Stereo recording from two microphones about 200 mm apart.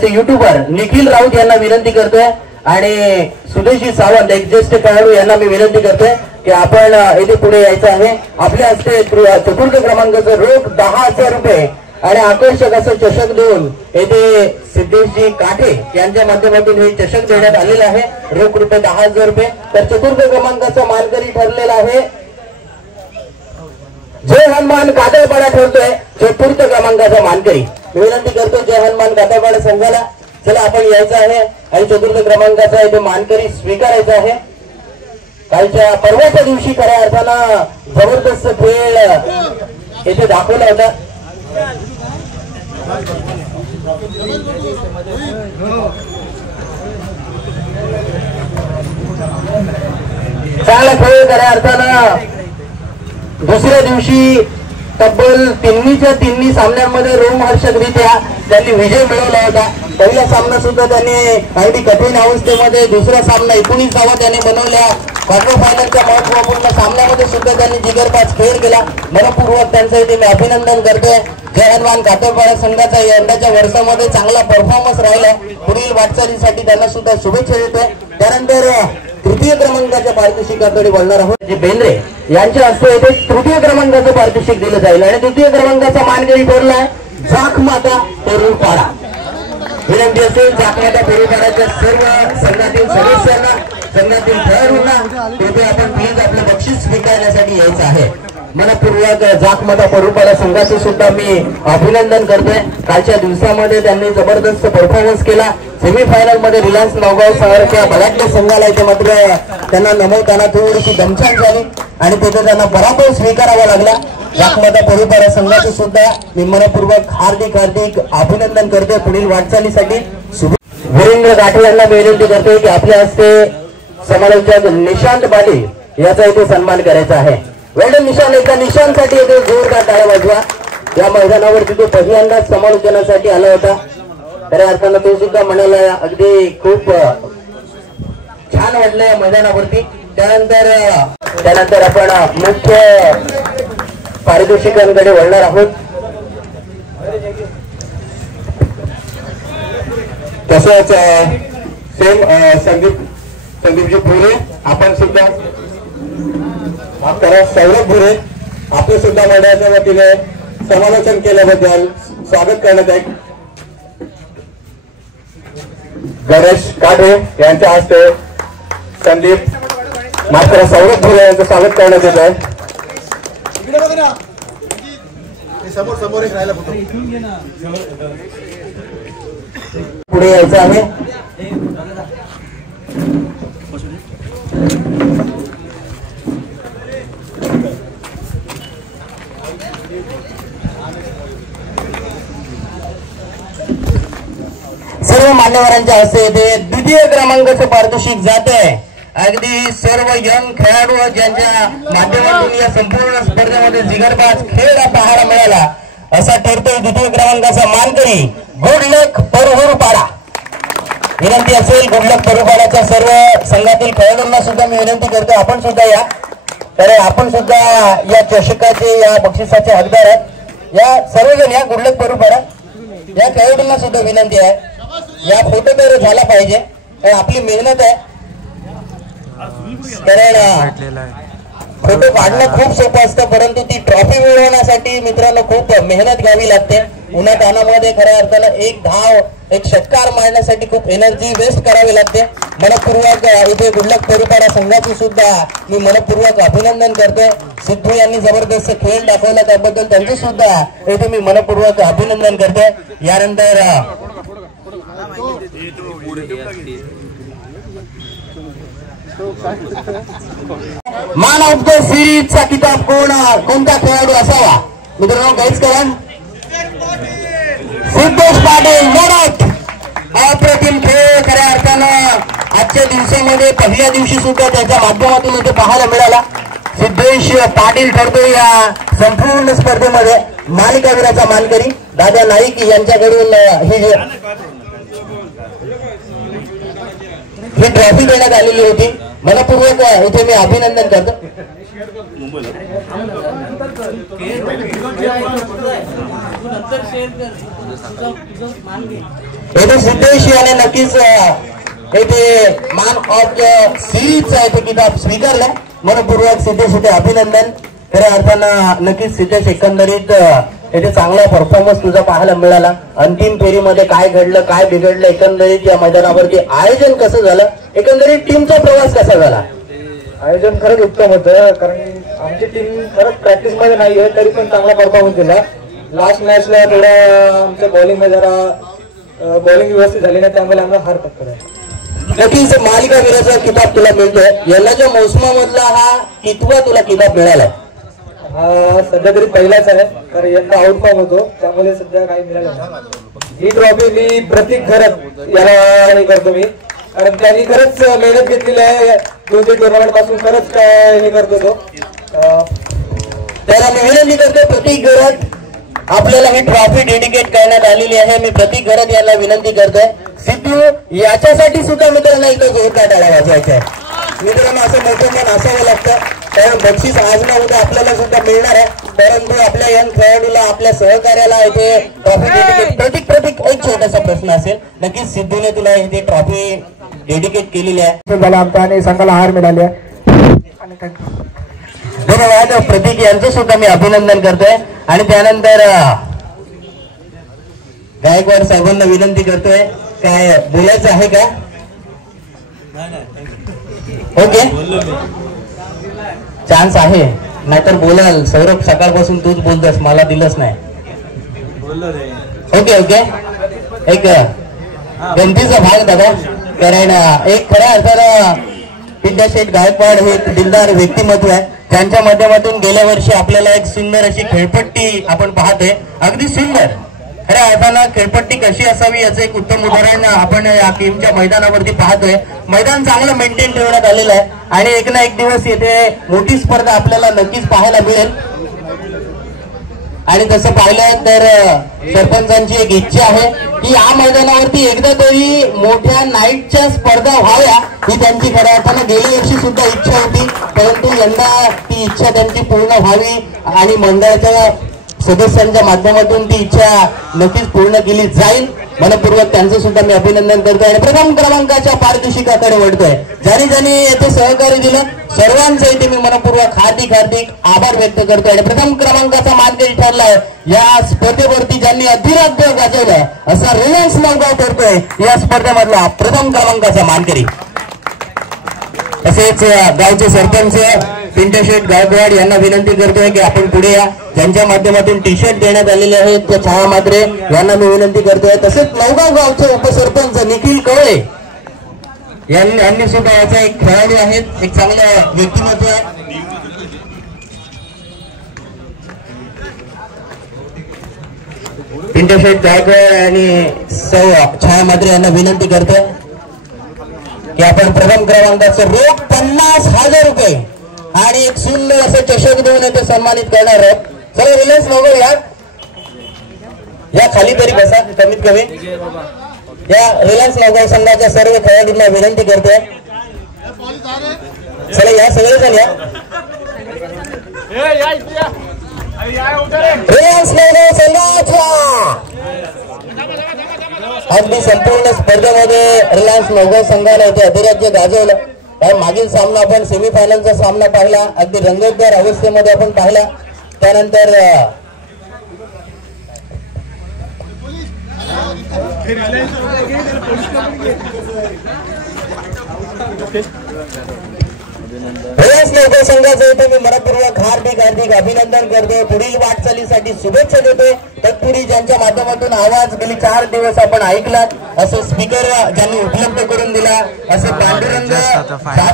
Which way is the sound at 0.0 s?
5° left (ahead or behind).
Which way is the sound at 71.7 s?
25° left (ahead or behind).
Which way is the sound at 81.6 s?
5° left (ahead or behind).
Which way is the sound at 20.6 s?
20° right (ahead or behind).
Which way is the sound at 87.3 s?
20° right (ahead or behind).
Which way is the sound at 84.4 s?
Centre (ahead or behind).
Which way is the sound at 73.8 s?
25° left (ahead or behind).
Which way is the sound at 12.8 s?
20° right (ahead or behind).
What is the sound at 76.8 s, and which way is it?
A man's voice, 20° left (ahead or behind).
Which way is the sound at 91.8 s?
55° right (ahead or behind).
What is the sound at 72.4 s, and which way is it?
A man's voice, 45° left (ahead or behind).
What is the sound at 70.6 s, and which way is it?
A man's voice, 45° left (ahead or behind).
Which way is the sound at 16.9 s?
55° right (ahead or behind).